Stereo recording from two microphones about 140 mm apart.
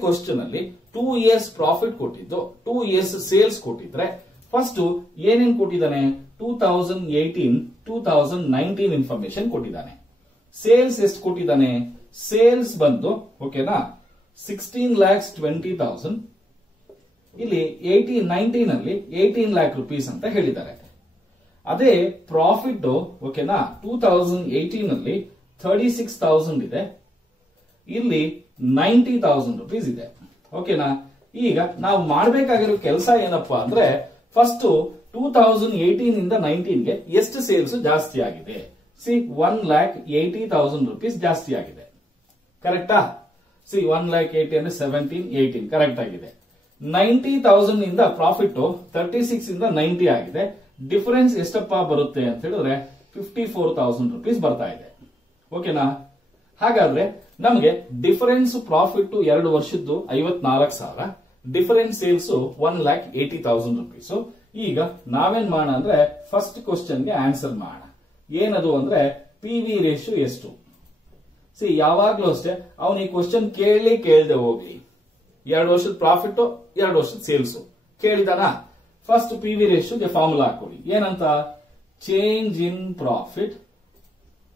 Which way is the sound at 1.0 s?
25° left (ahead or behind).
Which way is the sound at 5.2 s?
Centre (ahead or behind).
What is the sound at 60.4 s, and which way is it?
Speech, 15° left (ahead or behind).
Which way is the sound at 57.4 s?
15° left (ahead or behind).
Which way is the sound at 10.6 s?
10° left (ahead or behind).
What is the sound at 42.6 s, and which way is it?
Speech, 20° left (ahead or behind).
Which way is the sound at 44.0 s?
Centre (ahead or behind).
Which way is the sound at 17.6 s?
Centre (ahead or behind).